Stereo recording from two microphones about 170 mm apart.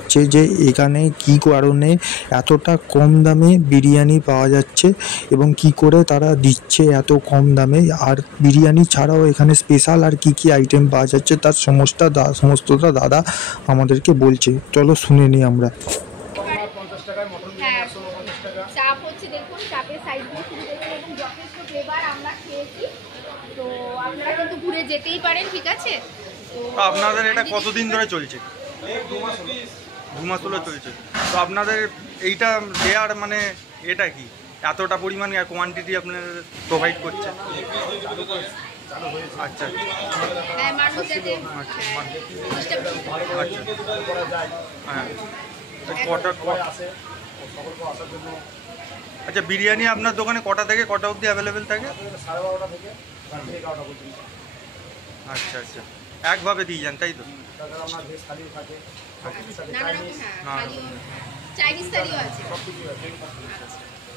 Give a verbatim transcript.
হচ্ছে যে এখানে কি কারণে এতটা কম দামে বিরিয়ানি পাওয়া যাচ্ছে এবং কি করে তারা দিচ্ছে এত কম দামে, আর বিরিয়ানি ছাড়াও এখানে স্পেশাল আর কি কি আইটেম পাওয়া যাচ্ছে তার সমস্ত সমস্তটা দাদা আমাদেরকে বলছে। চলো শুনে নিই আমরা। চাপ হচ্ছে দেখুন, চাপের সাইড দিয়ে শুরু করতে এবং যথেষ্ট ফ্লেভার আমরা খেয়েছি, তো আপনারা কিন্তু ঘুরে যেতেই পারেন, ঠিক আছে? তো আপনাদের এটা কতদিন ধরে চলছে? দু মাস হলো। দু মাস হলো চলছে। তো আপনাদের এইটা দেয়ার মানে এটা কি এতটা পরিমাণ কোয়ান্টিটি আপনার প্রোভাইড করছে? আচ্ছা হ্যাঁ, মানুষ যাতে আচ্ছা হ্যাঁ কটা আসে সকলকে আসার জন্য। আচ্ছা, বিরিয়ানি আপনার দোকানে কটা থেকে কটা অবধি অ্যাভেলেবেল থাকে? সাড়ে বারোটা থেকে এগারোটা পর্যন্ত। আচ্ছা আচ্ছা, একভাবে দিয়ে যান তাই তো? তাছাড়া আমার ভেজ থালিও থাকে, চাইনিজ থালিও আছে, সব কিছু আছে।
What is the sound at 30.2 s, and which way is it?
Speech, 5° left (ahead or behind).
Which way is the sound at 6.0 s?
55° left (ahead or behind).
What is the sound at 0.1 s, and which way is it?
Speech, 50° left (ahead or behind).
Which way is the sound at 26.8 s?
Centre (ahead or behind).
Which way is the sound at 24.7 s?
30° left (ahead or behind).